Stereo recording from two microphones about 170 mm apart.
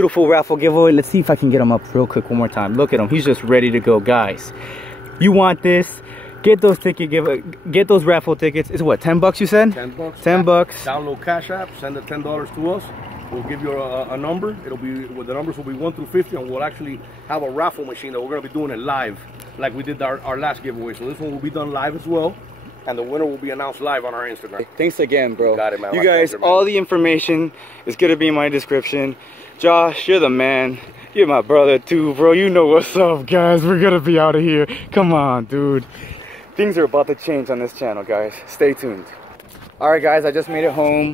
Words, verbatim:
Beautiful raffle giveaway. Let's see if I can get him up real quick one more time. Look at him. He's just ready to go, guys. You want this? Get those ticket give get those raffle tickets. It's what, ten bucks you said? Ten bucks. Ten bucks. Download Cash App, send the ten dollars to us. We'll give you a, a number. It'll be well, the numbers will be one through fifty, and we'll actually have a raffle machine that we're gonna be doing it live, like we did our, our last giveaway. So this one will be done live as well. And the winner will be announced live on our Instagram. Thanks again, bro. You got it, man. You guys, pleasure, all the information is gonna be in my description. Josh, you're the man. You're my brother too, bro. You know what's up, guys. We're gonna be out of here. Come on, dude. Things are about to change on this channel, guys. Stay tuned. Alright, guys, I just made it home.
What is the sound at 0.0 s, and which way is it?
Speech, 10° left (ahead or behind).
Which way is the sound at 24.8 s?
60° right (ahead or behind).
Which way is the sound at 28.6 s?
20° left (ahead or behind).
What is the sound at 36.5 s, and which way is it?
Speech, 10° right (ahead or behind).